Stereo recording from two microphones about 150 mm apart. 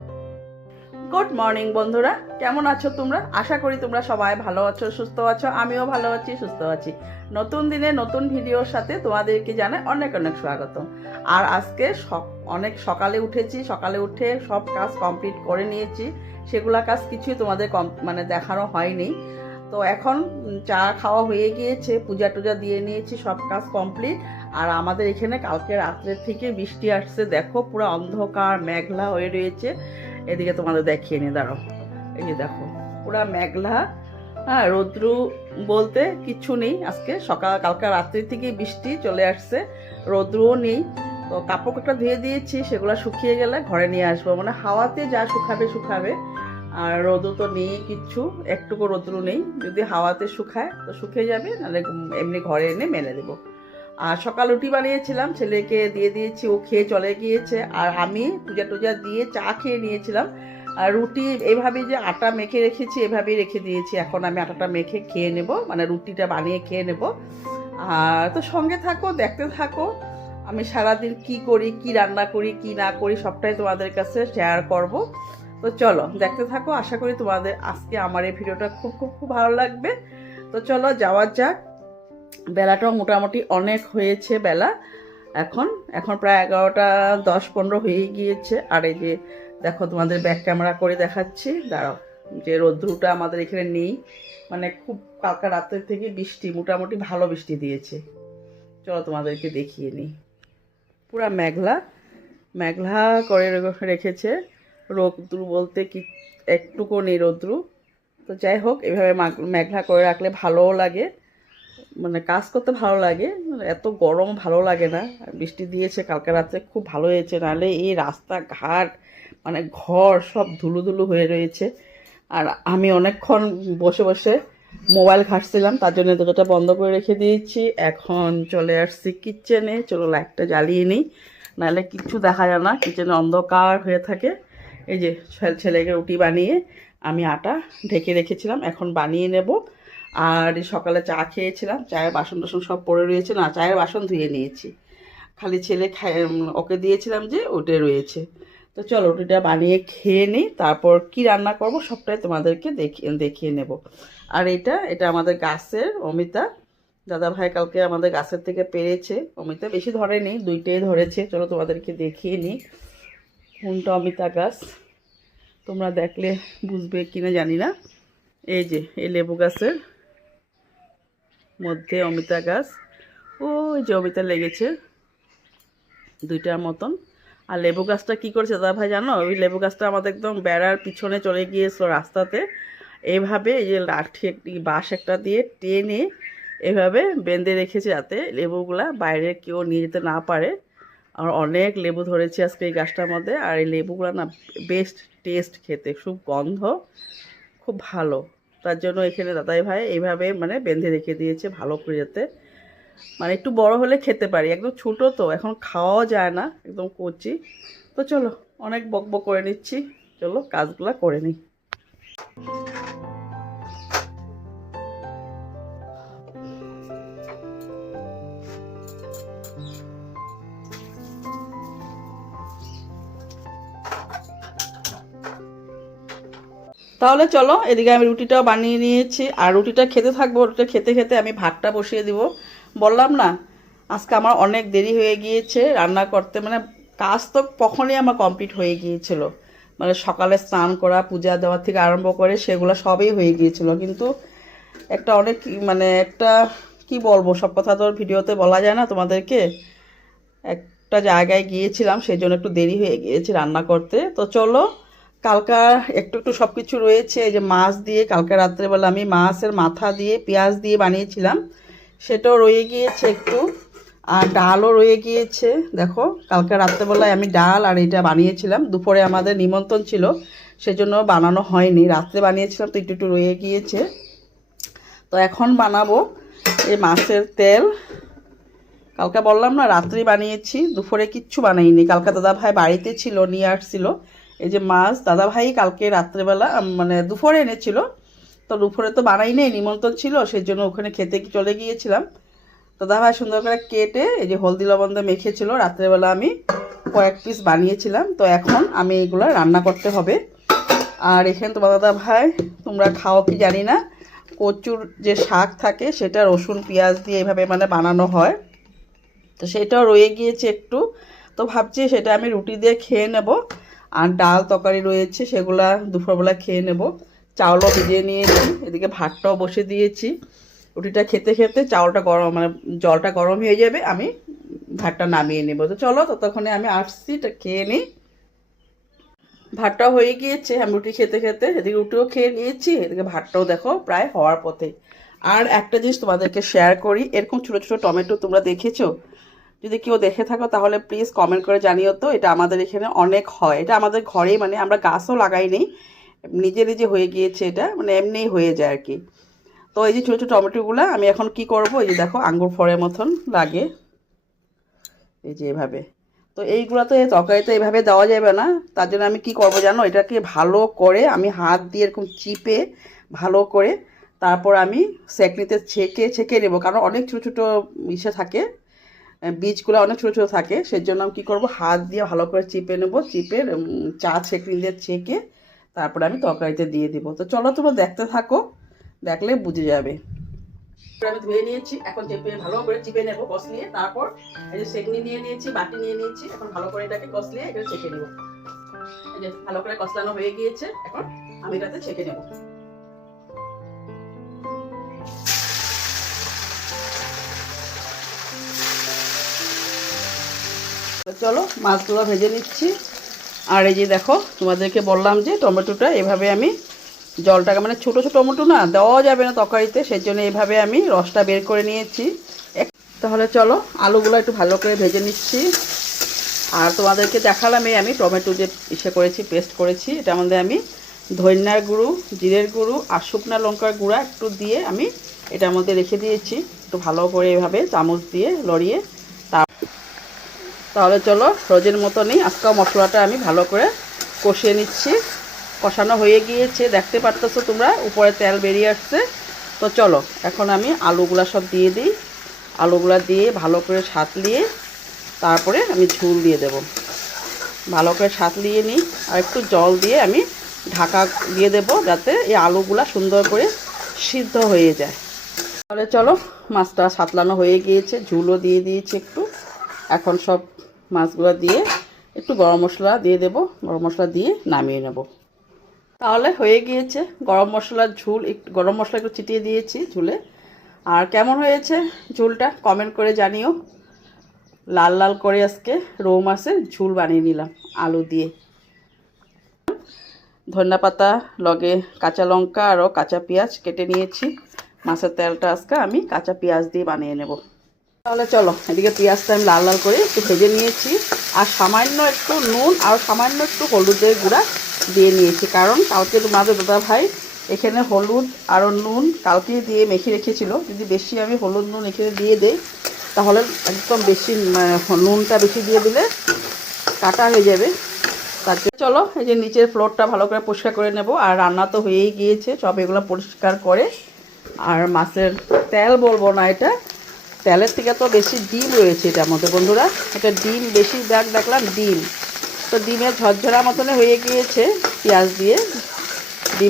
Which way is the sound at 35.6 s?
10° right (ahead or behind).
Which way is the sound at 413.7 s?
30° left (ahead or behind).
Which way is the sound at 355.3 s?
15° left (ahead or behind).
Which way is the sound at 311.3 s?
Centre (ahead or behind).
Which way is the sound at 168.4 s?
10° right (ahead or behind).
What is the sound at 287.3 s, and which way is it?
Speech, 10° left (ahead or behind).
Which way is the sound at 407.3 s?
5° right (ahead or behind).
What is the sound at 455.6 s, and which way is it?
Speech, 15° left (ahead or behind).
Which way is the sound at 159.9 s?
20° right (ahead or behind).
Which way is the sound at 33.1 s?
20° left (ahead or behind).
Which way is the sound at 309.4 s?
Centre (ahead or behind).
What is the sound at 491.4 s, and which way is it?
Speech, 15° left (ahead or behind).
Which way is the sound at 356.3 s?
Centre (ahead or behind).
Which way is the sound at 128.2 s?
20° right (ahead or behind).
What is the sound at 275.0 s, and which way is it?
Speech, 15° left (ahead or behind).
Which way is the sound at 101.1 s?
15° right (ahead or behind).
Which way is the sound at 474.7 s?
15° left (ahead or behind).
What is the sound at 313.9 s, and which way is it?
Speech, 15° left (ahead or behind).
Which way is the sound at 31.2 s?
5° left (ahead or behind).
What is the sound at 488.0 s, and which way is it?
Frying, 20° left (ahead or behind).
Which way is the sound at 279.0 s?
5° left (ahead or behind).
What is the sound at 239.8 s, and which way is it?
Speech, centre (ahead or behind).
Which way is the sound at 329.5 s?
10° left (ahead or behind).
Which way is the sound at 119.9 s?
15° right (ahead or behind).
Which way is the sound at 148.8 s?
35° right (ahead or behind).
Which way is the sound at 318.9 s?
Centre (ahead or behind).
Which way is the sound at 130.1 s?
20° right (ahead or behind).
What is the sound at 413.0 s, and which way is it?
Speech, 15° left (ahead or behind).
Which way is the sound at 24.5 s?
20° right (ahead or behind).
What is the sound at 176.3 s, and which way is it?
Speech, 5° right (ahead or behind).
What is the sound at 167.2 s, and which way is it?
Speech, 5° right (ahead or behind).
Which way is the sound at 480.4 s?
5° left (ahead or behind).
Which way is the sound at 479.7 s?
Centre (ahead or behind).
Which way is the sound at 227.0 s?
5° right (ahead or behind).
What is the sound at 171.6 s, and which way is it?
Speech, centre (ahead or behind).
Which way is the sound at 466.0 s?
15° left (ahead or behind).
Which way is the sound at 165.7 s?
10° right (ahead or behind).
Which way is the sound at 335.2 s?
40° left (ahead or behind).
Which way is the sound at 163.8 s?
10° right (ahead or behind).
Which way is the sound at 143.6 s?
Centre (ahead or behind).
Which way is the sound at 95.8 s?
20° right (ahead or behind).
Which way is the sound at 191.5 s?
10° right (ahead or behind).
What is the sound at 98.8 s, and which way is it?
Speech, 15° right (ahead or behind).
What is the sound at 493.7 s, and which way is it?
Frying, 20° left (ahead or behind).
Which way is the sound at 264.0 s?
20° left (ahead or behind).